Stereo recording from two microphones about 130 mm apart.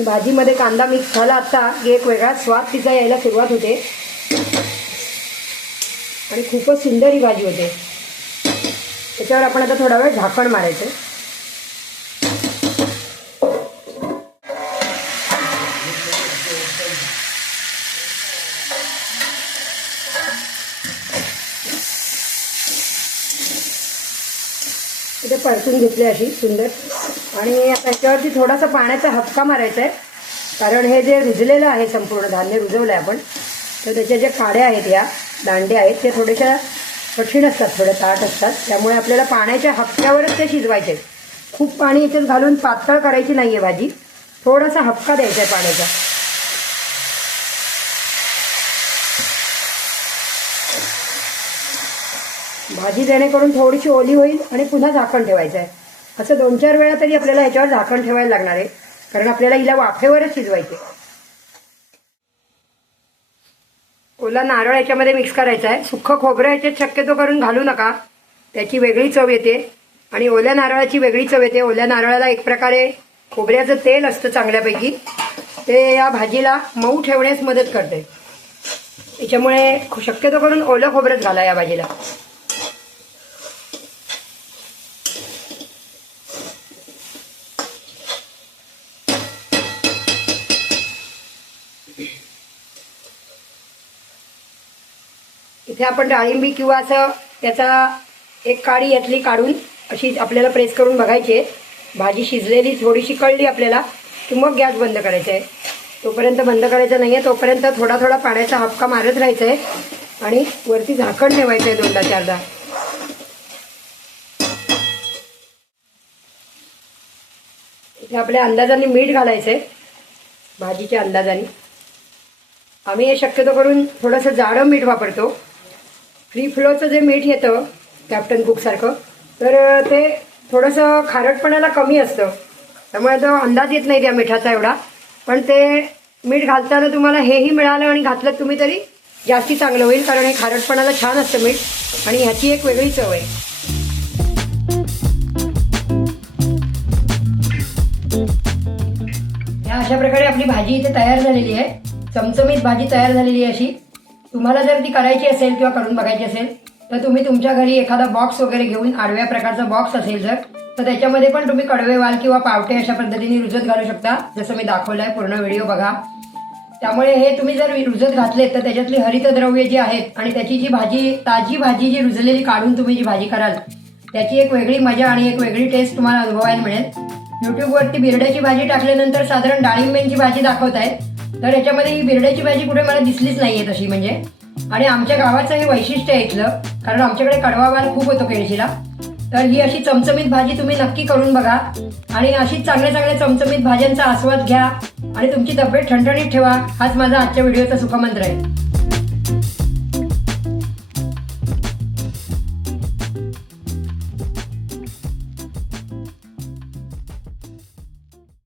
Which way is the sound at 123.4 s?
25° left (ahead or behind).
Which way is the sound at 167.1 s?
15° left (ahead or behind).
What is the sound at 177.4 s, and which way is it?
A woman's voice, centre (ahead or behind).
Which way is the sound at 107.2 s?
20° left (ahead or behind).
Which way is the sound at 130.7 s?
30° left (ahead or behind).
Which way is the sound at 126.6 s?
30° left (ahead or behind).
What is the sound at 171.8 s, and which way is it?
A woman's voice, 15° left (ahead or behind).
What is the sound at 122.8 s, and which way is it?
Speech, 35° left (ahead or behind).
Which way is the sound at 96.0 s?
25° left (ahead or behind).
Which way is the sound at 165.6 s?
5° left (ahead or behind).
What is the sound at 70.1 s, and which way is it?
A woman's voice, 15° left (ahead or behind).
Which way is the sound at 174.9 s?
5° left (ahead or behind).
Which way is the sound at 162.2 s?
10° left (ahead or behind).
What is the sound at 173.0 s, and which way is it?
A woman's voice, 5° left (ahead or behind).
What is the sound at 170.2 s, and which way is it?
A woman's voice, 10° left (ahead or behind).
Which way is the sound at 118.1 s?
35° left (ahead or behind).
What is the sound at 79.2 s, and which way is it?
Speech, 40° left (ahead or behind).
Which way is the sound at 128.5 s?
20° left (ahead or behind).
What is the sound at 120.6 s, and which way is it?
A woman's voice, 30° left (ahead or behind).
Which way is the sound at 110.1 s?
20° left (ahead or behind).